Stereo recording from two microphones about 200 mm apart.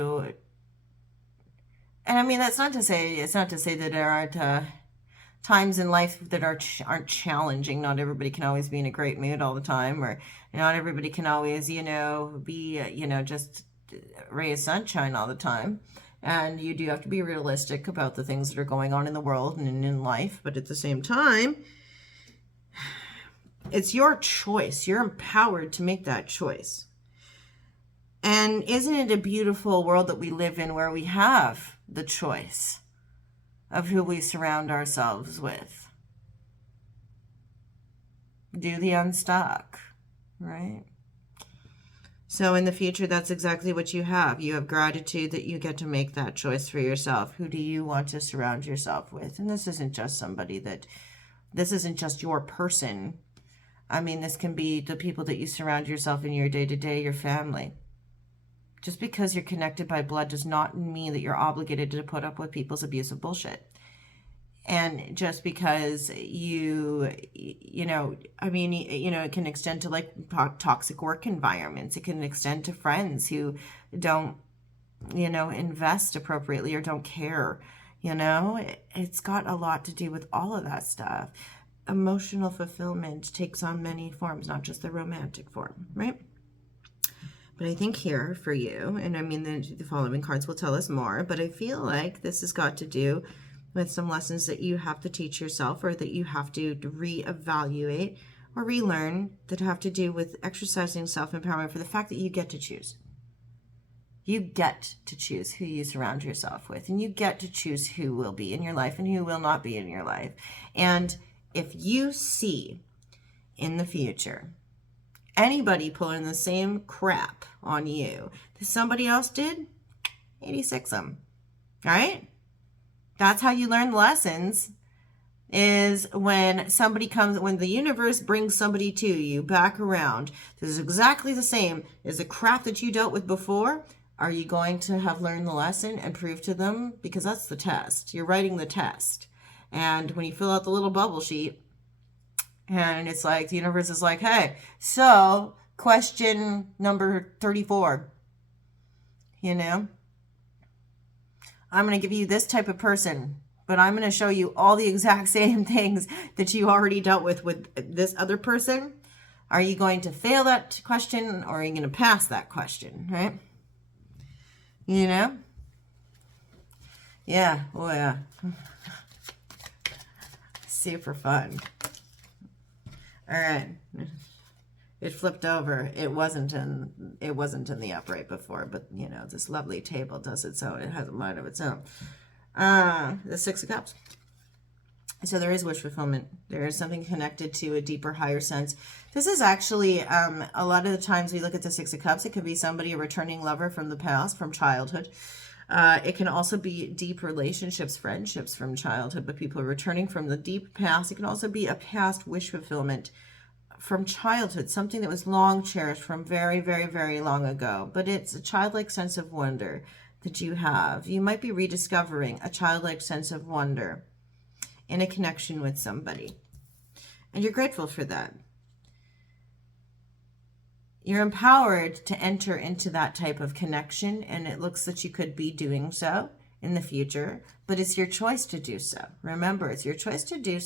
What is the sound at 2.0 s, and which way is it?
A woman's voice, 10° right (ahead or behind).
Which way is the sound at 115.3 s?
10° right (ahead or behind).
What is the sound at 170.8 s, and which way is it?
Speech, 15° right (ahead or behind).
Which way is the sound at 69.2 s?
10° right (ahead or behind).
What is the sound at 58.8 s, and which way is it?
Speech, 10° right (ahead or behind).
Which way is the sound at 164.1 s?
Centre (ahead or behind).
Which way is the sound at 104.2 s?
10° right (ahead or behind).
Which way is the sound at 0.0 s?
10° right (ahead or behind).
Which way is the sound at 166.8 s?
15° right (ahead or behind).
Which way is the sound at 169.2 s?
15° left (ahead or behind).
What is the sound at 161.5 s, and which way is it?
Speech, 10° right (ahead or behind).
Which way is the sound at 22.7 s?
5° right (ahead or behind).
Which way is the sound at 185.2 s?
15° right (ahead or behind).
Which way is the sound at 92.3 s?
5° right (ahead or behind).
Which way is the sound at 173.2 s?
15° right (ahead or behind).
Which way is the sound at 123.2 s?
10° right (ahead or behind).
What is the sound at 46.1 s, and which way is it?
Speech, 5° right (ahead or behind).